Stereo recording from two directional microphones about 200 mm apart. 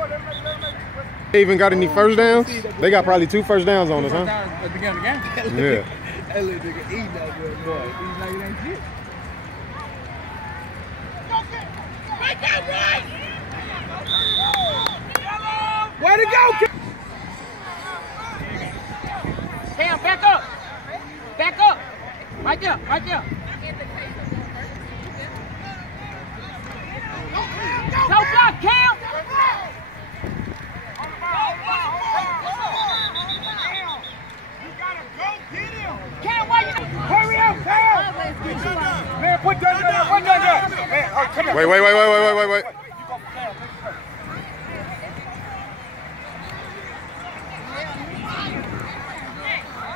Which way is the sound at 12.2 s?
35° left (ahead or behind).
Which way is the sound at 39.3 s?
10° right (ahead or behind).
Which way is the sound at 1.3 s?
Centre (ahead or behind).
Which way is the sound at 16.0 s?
55° right (ahead or behind).